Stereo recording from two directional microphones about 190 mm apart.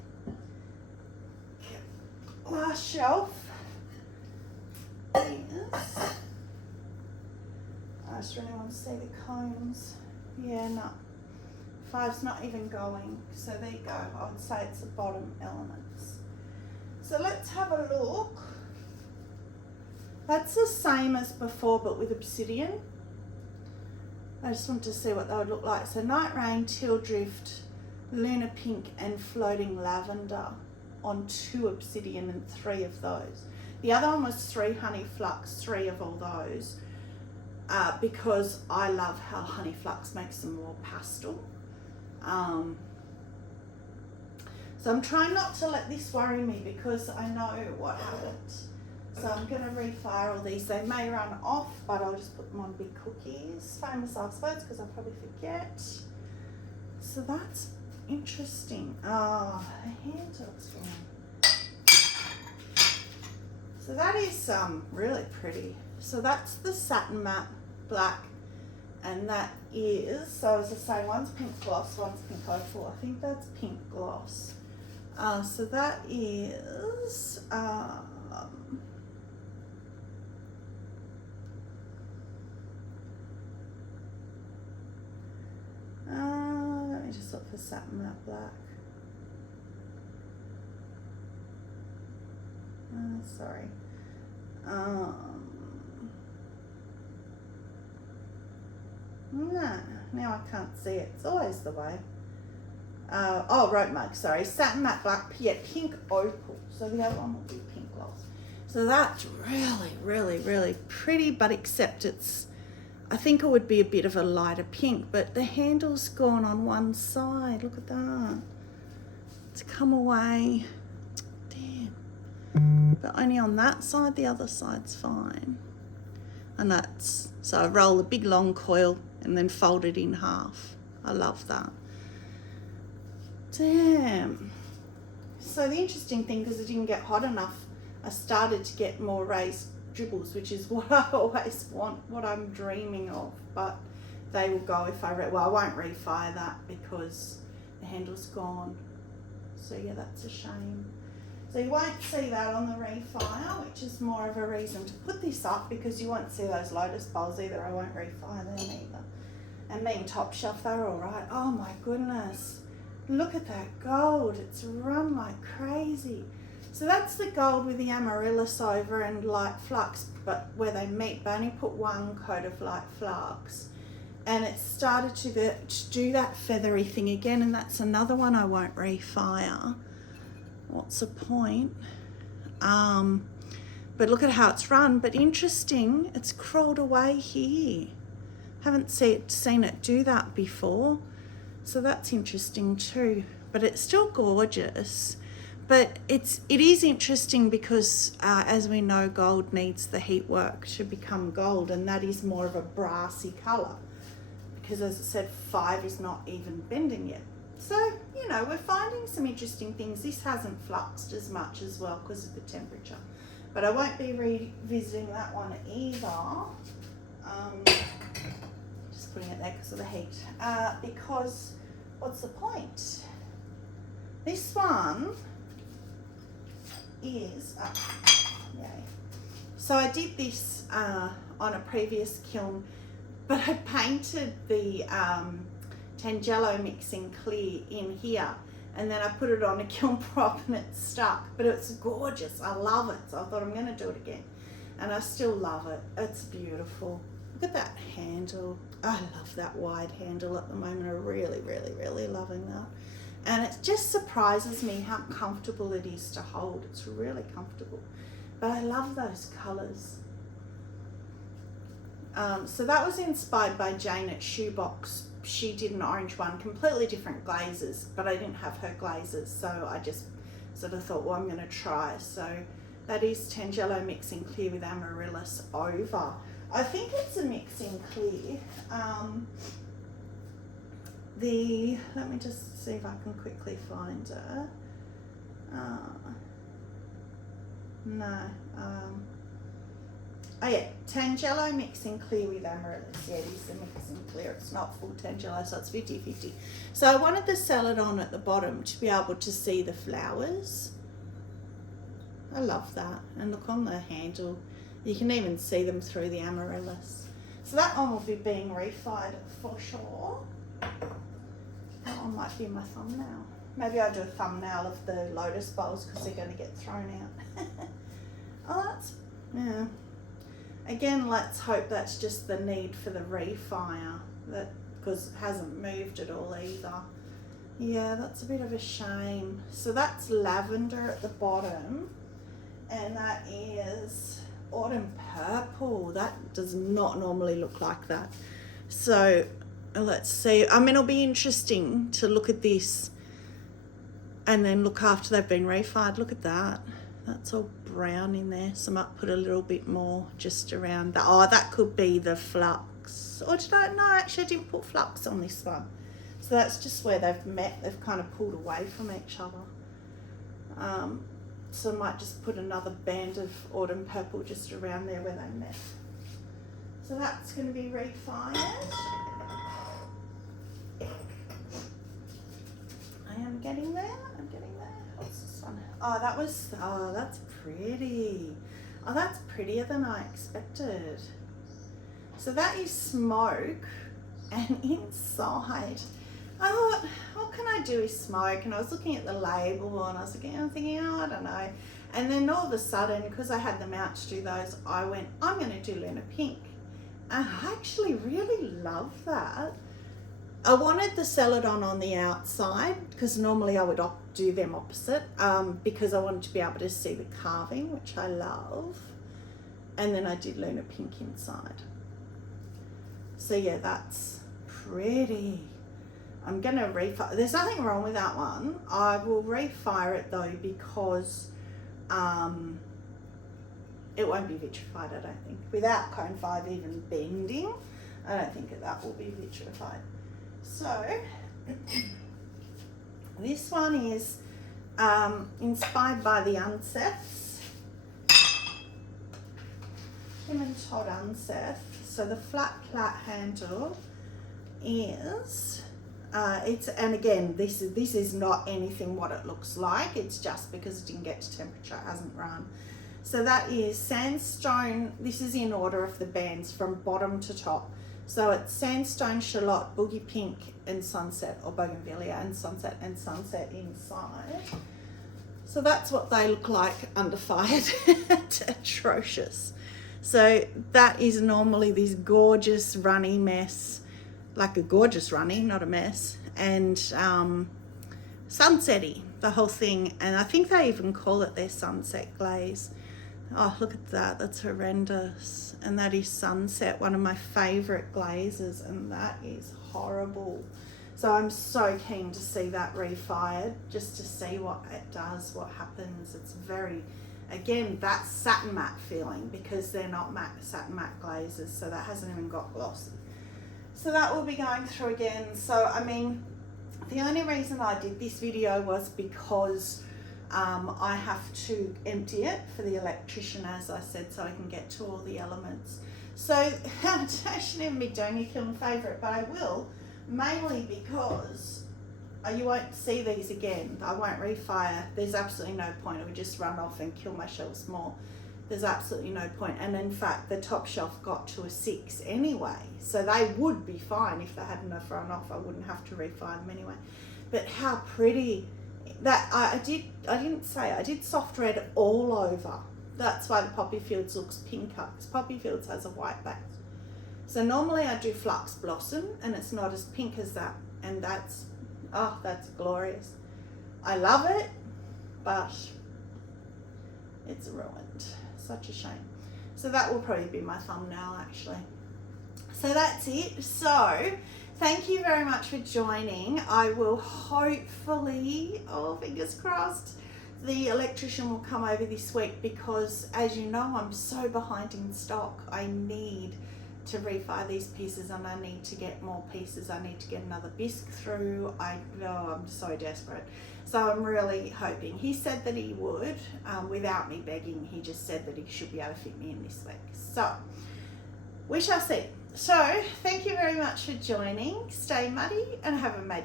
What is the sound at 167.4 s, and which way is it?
A woman's voice, 15° left (ahead or behind).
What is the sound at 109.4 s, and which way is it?
Speech, 30° left (ahead or behind).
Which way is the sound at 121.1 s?
40° left (ahead or behind).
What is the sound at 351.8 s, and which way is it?
A woman's voice, 55° left (ahead or behind).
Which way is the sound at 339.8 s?
45° left (ahead or behind).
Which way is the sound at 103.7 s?
15° left (ahead or behind).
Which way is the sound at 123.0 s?
40° left (ahead or behind).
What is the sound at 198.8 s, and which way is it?
Speech, 70° left (ahead or behind).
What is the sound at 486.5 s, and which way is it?
A woman's voice, 55° left (ahead or behind).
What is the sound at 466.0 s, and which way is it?
Speech, 25° left (ahead or behind).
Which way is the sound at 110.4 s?
50° left (ahead or behind).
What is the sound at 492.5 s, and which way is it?
Speech, 10° left (ahead or behind).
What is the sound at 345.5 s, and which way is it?
Speech, 45° left (ahead or behind).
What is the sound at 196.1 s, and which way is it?
Speech, 50° left (ahead or behind).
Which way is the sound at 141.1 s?
10° left (ahead or behind).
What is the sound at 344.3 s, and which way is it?
Speech, 70° left (ahead or behind).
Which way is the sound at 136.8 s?
15° left (ahead or behind).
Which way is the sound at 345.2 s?
55° left (ahead or behind).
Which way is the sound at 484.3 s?
60° left (ahead or behind).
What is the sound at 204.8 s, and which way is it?
A woman's voice, 10° left (ahead or behind).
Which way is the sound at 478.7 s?
60° left (ahead or behind).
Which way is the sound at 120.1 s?
40° left (ahead or behind).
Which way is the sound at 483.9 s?
80° left.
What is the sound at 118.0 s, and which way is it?
A woman's voice, 65° left (ahead or behind).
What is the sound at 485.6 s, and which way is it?
A woman's voice, 75° left (ahead or behind).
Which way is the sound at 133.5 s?
50° left (ahead or behind).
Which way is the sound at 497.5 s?
10° left (ahead or behind).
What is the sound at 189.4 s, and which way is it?
A woman's voice, 70° left (ahead or behind).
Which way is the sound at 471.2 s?
65° left (ahead or behind).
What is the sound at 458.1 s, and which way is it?
A woman's voice, 15° left (ahead or behind).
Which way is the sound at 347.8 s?
40° left (ahead or behind).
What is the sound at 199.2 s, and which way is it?
Speech, 40° left (ahead or behind).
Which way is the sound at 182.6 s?
40° left (ahead or behind).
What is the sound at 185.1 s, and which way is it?
A woman's voice, 45° left (ahead or behind).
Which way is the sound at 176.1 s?
30° left (ahead or behind).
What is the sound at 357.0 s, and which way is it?
Speech, 15° left (ahead or behind).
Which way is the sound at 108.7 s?
15° left (ahead or behind).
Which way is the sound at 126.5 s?
35° left (ahead or behind).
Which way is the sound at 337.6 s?
45° left (ahead or behind).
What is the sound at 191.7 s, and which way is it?
A woman's voice, 55° left (ahead or behind).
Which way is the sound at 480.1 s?
75° left (ahead or behind).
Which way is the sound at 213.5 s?
10° left (ahead or behind).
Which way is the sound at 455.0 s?
15° left (ahead or behind).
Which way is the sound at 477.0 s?
70° left (ahead or behind).